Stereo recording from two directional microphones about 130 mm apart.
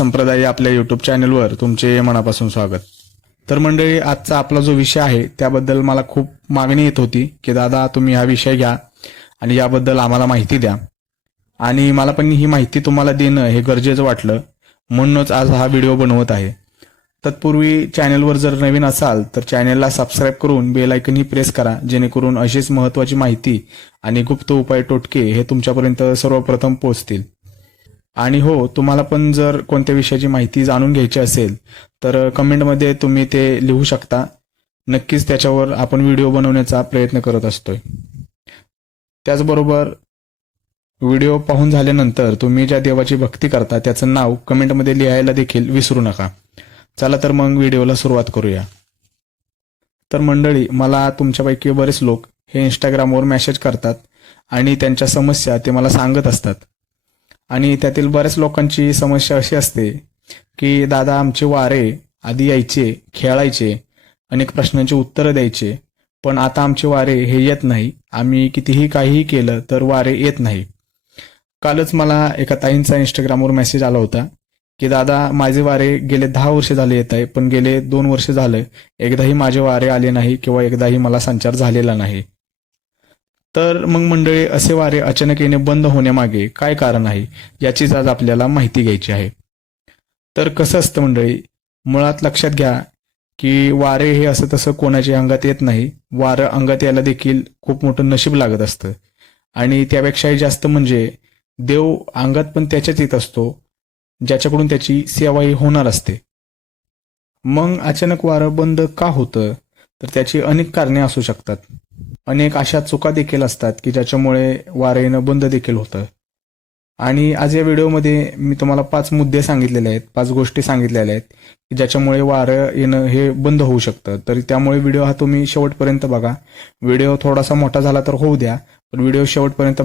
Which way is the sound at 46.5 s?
50° left (ahead or behind).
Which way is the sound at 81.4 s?
35° left (ahead or behind).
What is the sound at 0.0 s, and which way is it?
Speech, 50° left (ahead or behind).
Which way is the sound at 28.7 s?
35° left (ahead or behind).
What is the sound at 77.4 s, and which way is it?
Speech, 35° left (ahead or behind).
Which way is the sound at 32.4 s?
30° left (ahead or behind).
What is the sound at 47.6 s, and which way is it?
Speech, 50° left (ahead or behind).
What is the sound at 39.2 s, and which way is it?
Speech, 40° left (ahead or behind).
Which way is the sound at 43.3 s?
45° left (ahead or behind).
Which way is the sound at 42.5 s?
45° left (ahead or behind).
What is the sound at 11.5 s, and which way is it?
A man's voice, 30° left (ahead or behind).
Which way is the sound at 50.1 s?
30° left (ahead or behind).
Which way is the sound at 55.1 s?
25° left (ahead or behind).